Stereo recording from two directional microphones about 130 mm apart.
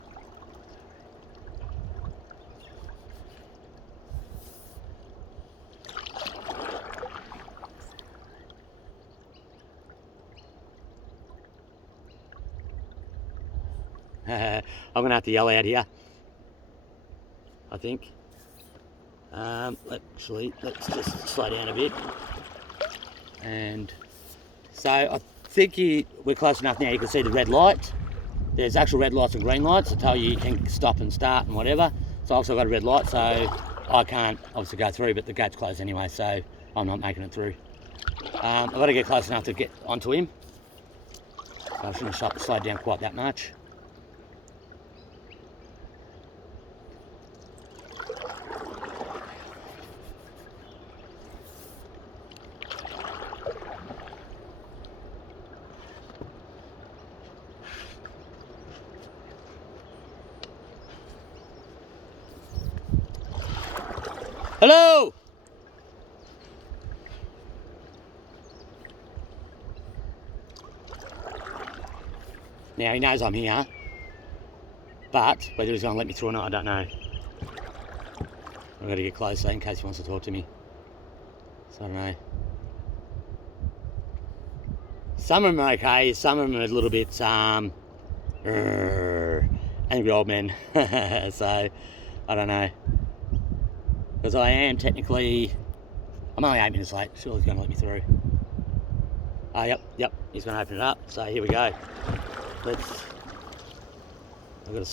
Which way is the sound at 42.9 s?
60° right (ahead or behind).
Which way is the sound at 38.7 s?
70° right (ahead or behind).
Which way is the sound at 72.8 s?
75° right (ahead or behind).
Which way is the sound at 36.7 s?
60° right (ahead or behind).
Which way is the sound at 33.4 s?
25° left (ahead or behind).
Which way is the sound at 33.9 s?
65° right (ahead or behind).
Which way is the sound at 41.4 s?
30° left (ahead or behind).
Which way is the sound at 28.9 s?
60° right (ahead or behind).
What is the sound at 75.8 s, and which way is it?
Speech, 65° right (ahead or behind).